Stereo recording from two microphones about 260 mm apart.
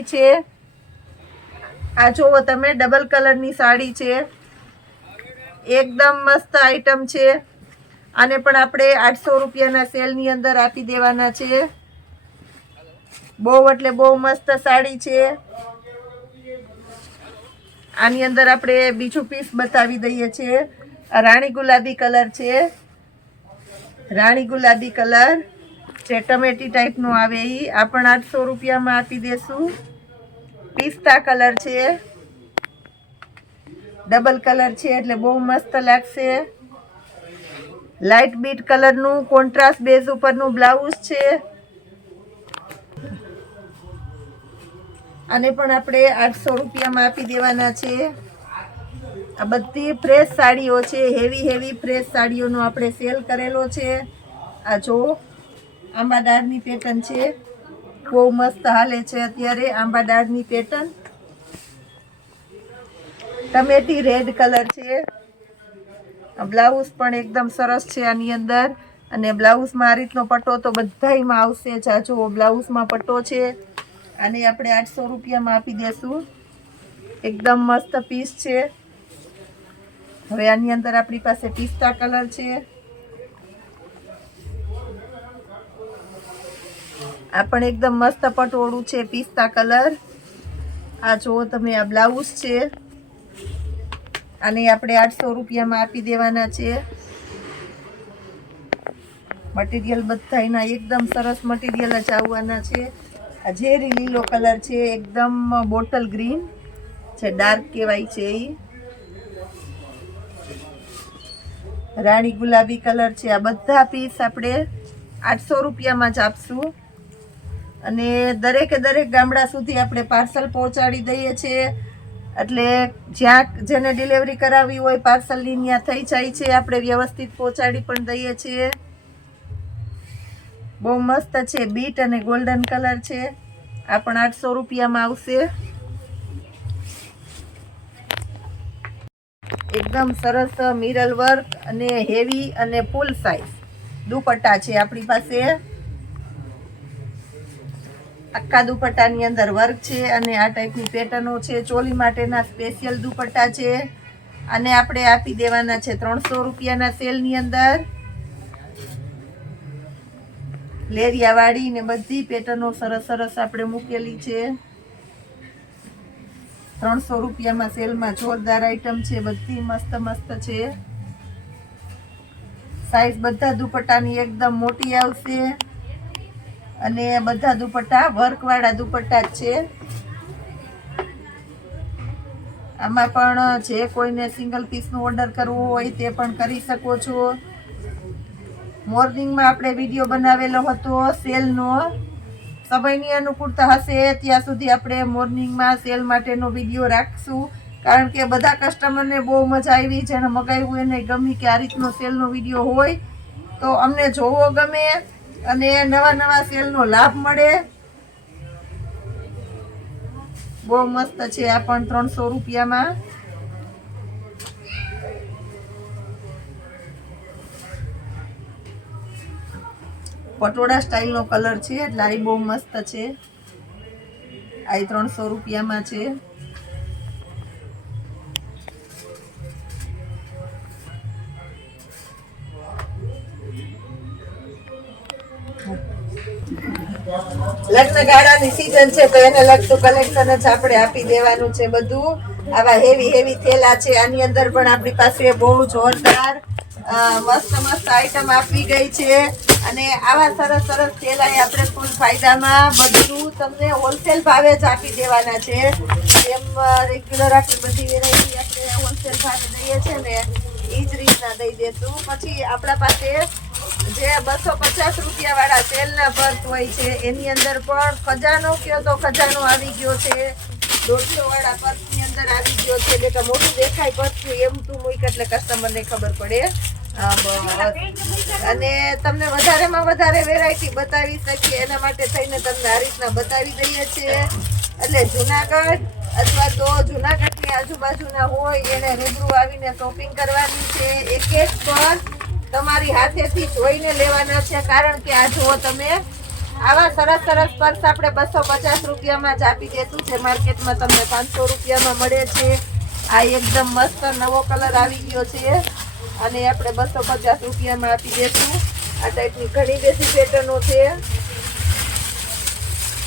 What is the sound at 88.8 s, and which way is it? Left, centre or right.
A woman's voice, centre.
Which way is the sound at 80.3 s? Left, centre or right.
Centre.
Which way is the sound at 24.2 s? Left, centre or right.
Centre.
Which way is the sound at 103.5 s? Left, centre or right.
Left.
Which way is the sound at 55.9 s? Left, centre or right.
Left.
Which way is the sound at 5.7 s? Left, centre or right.
Centre.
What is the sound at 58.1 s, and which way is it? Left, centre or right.
A woman's voice, centre.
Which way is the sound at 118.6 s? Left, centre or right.
Centre.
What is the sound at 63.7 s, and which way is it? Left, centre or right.
A woman's voice, centre.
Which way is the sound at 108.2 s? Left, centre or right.
Centre.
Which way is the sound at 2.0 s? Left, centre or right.
Centre.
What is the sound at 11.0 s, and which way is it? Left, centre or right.
Speech, centre.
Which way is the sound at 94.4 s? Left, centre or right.
Centre.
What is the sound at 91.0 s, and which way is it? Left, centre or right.
A woman's voice, centre.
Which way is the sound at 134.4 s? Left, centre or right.
Centre.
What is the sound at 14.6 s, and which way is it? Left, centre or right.
A woman's voice, centre.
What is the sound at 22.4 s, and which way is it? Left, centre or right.
A woman's voice, centre.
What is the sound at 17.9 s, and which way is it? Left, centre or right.
Speech, centre.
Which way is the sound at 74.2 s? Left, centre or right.
Right.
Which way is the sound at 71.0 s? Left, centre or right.
Centre.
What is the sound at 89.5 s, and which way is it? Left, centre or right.
A woman's voice, centre.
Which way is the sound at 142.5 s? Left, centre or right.
Centre.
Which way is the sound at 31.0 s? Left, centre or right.
Centre.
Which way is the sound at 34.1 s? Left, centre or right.
Centre.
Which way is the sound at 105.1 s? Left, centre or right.
Centre.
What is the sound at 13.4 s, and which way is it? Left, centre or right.
Speech, centre.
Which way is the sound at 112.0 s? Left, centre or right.
Centre.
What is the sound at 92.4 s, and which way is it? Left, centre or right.
Speech, centre.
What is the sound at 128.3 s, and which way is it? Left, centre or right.
Speech, centre.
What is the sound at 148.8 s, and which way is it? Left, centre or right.
A woman's voice, centre.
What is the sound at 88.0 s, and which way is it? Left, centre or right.
A woman's voice, centre.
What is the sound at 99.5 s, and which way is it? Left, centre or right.
A woman's voice, centre.